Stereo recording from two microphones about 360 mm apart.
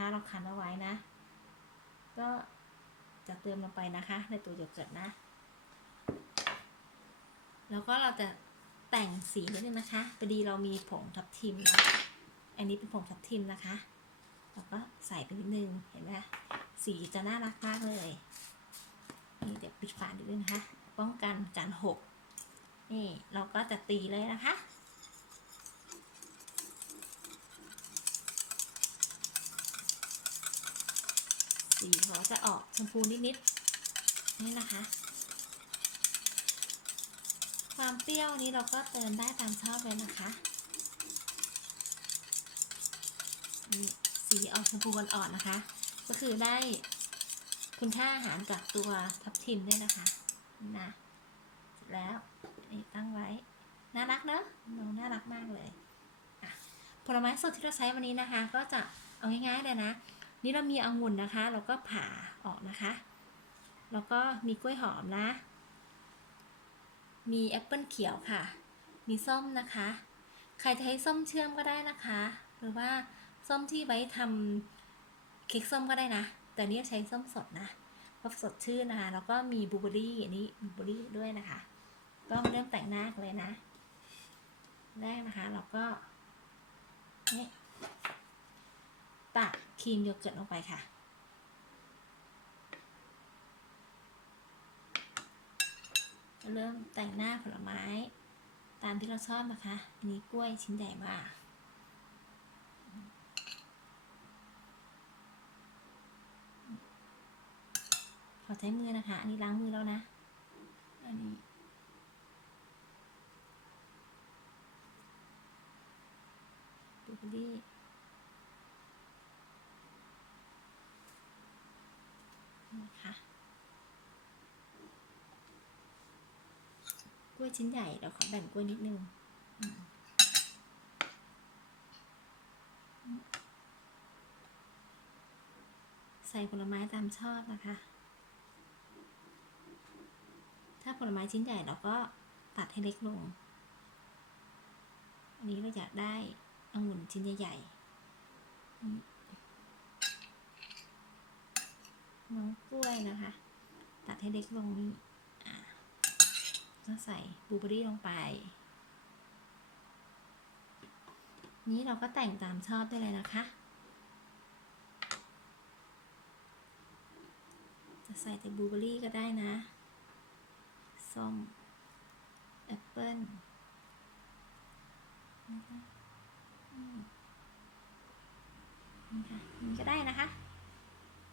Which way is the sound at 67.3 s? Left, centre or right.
Centre.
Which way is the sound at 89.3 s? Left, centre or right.
Centre.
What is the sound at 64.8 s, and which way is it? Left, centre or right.
Speech, left.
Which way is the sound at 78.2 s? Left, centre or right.
Centre.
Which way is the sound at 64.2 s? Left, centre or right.
Centre.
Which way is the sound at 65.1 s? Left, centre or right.
Centre.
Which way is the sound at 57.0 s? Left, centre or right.
Centre.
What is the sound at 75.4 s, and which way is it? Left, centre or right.
A woman's voice, centre.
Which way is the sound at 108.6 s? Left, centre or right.
Centre.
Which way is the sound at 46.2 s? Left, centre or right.
Centre.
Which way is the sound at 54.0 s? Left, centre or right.
Centre.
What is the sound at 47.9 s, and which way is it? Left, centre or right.
Speech, centre.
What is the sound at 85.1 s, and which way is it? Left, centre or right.
A woman's voice, centre.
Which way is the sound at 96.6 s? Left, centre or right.
Centre.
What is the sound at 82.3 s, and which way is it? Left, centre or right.
A woman's voice, centre.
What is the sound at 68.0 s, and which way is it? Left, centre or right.
A woman's voice, centre.